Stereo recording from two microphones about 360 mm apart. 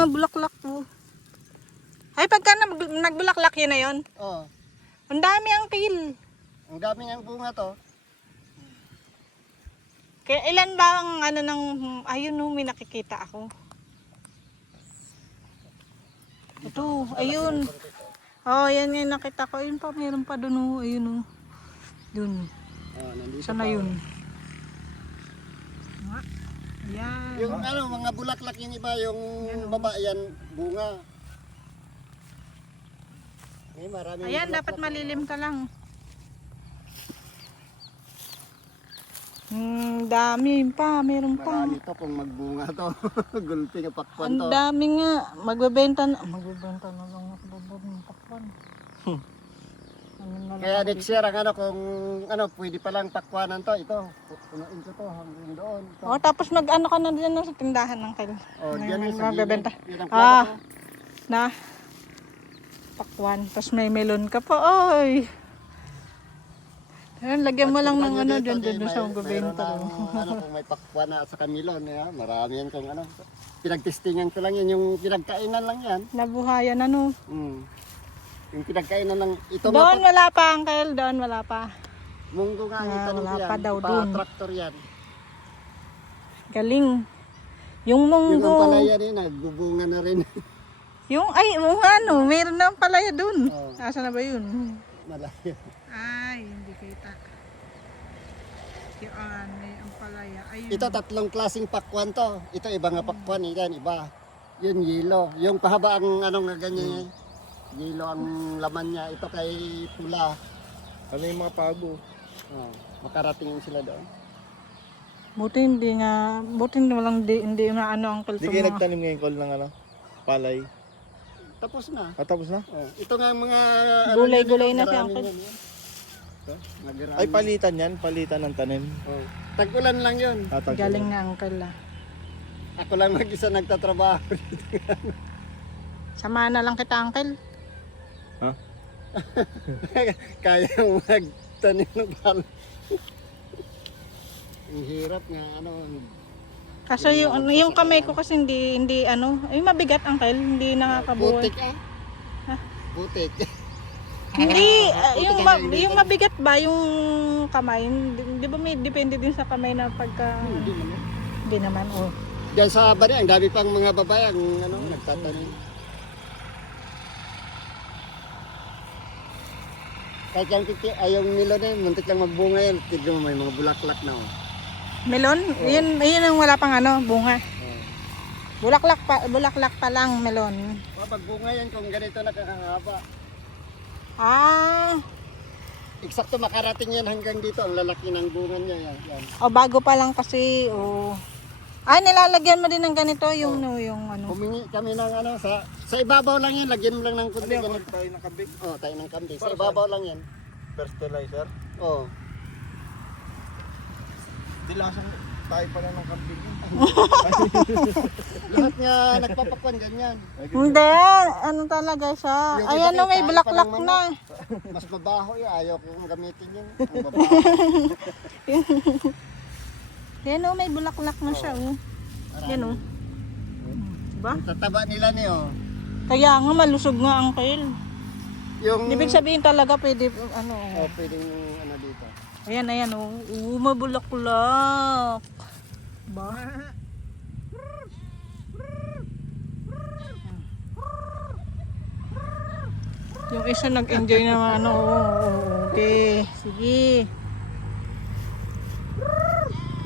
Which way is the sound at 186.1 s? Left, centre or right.
Left.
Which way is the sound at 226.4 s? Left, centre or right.
Centre.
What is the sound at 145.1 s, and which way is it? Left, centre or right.
A woman's voice, left.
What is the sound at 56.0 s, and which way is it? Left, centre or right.
Speech, centre.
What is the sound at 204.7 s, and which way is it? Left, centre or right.
Speech, centre.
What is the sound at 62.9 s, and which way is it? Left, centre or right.
Speech, centre.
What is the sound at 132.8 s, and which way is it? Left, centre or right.
Speech, left.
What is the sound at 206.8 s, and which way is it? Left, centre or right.
Speech, centre.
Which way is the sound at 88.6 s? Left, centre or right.
Centre.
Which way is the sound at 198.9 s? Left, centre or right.
Left.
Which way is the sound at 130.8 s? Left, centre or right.
Centre.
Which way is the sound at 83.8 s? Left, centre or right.
Centre.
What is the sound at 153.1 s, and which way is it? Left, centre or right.
A woman's voice, left.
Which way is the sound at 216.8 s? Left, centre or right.
Centre.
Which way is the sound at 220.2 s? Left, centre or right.
Centre.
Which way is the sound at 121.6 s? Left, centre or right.
Left.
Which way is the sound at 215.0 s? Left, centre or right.
Left.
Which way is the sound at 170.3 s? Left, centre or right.
Left.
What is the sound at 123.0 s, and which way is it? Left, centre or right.
Speech, left.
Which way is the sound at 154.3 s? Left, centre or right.
Centre.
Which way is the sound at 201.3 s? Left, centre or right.
Centre.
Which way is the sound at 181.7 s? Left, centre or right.
Left.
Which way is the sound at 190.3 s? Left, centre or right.
Left.